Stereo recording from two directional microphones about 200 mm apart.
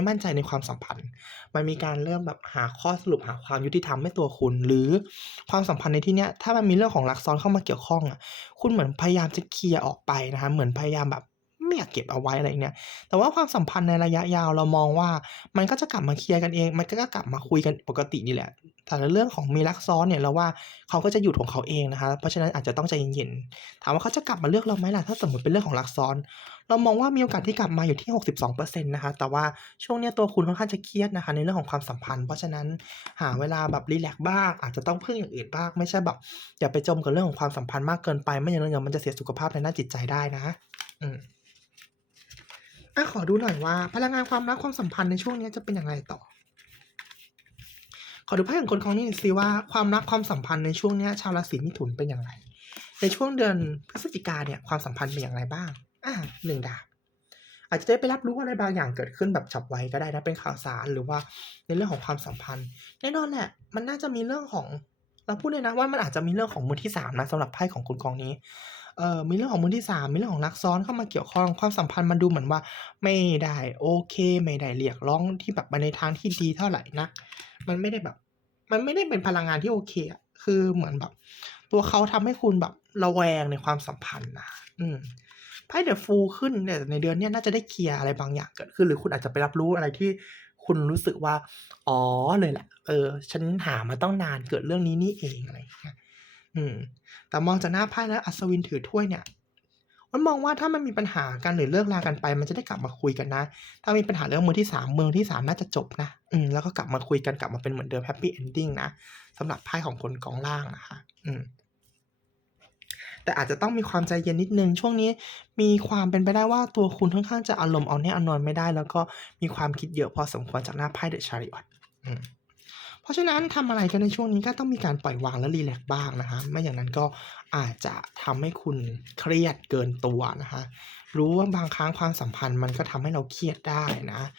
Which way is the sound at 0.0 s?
25° left (ahead or behind).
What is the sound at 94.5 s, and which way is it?
Speech, 5° left (ahead or behind).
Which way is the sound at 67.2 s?
10° left (ahead or behind).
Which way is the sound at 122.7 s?
30° left (ahead or behind).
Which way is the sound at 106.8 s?
10° left (ahead or behind).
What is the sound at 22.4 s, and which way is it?
Speech, 20° left (ahead or behind).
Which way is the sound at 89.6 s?
10° right (ahead or behind).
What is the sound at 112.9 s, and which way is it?
Speech, centre (ahead or behind).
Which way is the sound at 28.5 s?
10° left (ahead or behind).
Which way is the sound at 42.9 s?
15° left (ahead or behind).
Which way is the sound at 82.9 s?
5° left (ahead or behind).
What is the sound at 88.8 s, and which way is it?
Speech, 15° right (ahead or behind).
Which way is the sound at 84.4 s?
10° left (ahead or behind).